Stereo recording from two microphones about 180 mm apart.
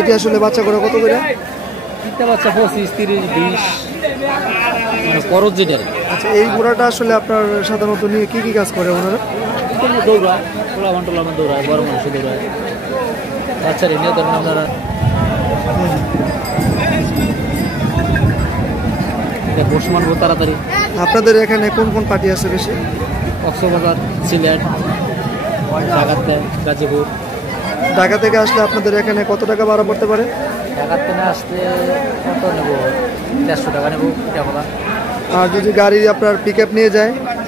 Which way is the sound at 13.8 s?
25° right (ahead or behind).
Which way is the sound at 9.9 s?
45° right (ahead or behind).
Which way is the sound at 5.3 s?
35° right (ahead or behind).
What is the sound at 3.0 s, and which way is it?
Speech, 50° right (ahead or behind).